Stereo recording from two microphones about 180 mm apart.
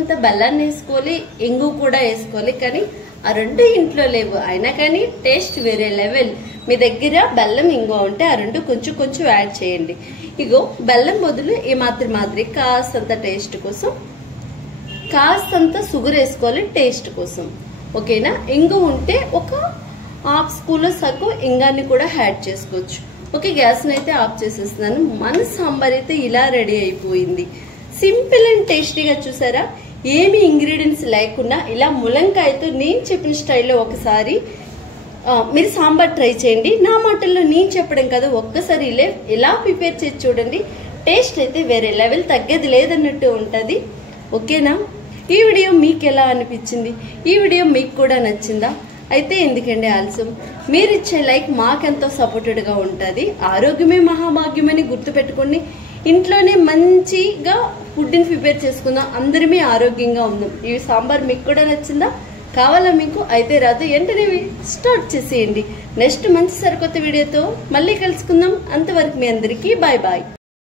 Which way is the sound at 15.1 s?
45° left (ahead or behind).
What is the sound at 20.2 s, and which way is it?
A woman's voice, 45° left (ahead or behind).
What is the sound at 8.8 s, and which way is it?
A woman's voice, 50° left (ahead or behind).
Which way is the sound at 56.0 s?
50° left (ahead or behind).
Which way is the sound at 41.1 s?
40° left (ahead or behind).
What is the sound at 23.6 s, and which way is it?
A woman's voice, 55° left (ahead or behind).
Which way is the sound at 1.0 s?
55° left (ahead or behind).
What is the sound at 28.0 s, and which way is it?
A woman's voice, 50° left (ahead or behind).